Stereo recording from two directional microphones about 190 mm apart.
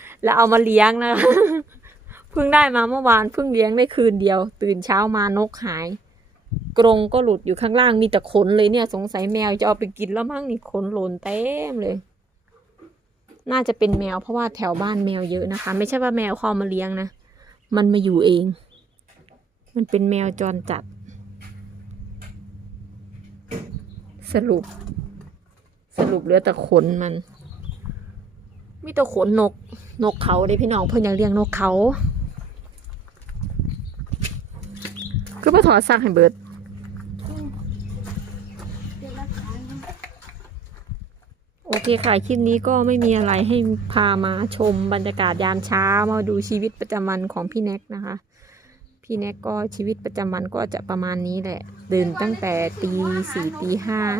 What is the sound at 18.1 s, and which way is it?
Speech, 25° right (ahead or behind).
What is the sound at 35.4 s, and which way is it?
Speech, 60° right (ahead or behind).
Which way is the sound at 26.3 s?
60° right (ahead or behind).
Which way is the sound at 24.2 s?
60° right (ahead or behind).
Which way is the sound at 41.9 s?
30° right (ahead or behind).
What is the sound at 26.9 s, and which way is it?
Speech, 40° right (ahead or behind).